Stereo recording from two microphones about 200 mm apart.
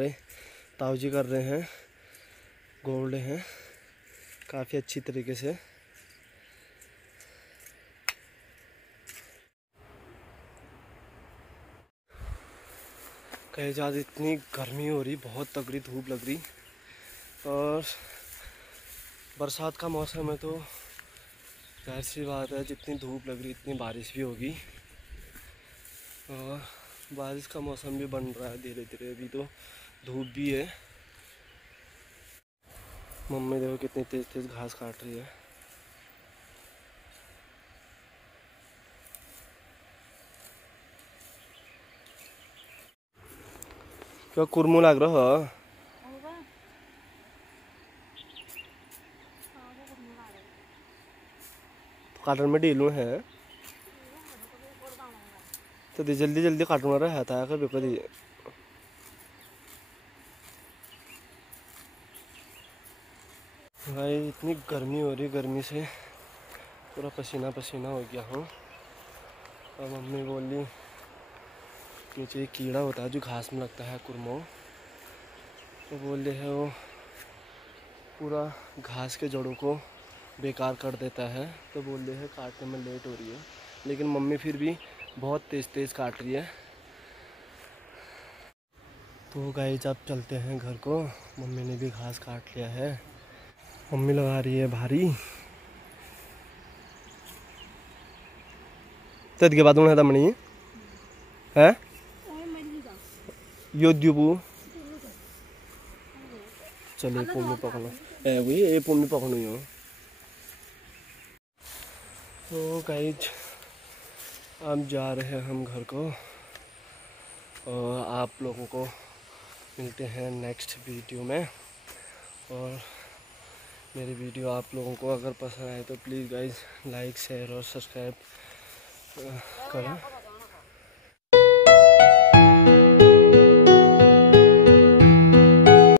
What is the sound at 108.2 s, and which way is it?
Speech, 50° right (ahead or behind).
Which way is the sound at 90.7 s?
5° right (ahead or behind).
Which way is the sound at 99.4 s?
5° right (ahead or behind).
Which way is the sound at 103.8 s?
5° right (ahead or behind).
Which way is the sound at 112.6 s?
Centre (ahead or behind).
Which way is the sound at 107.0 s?
5° right (ahead or behind).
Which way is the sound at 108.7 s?
25° right (ahead or behind).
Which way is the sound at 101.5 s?
5° right (ahead or behind).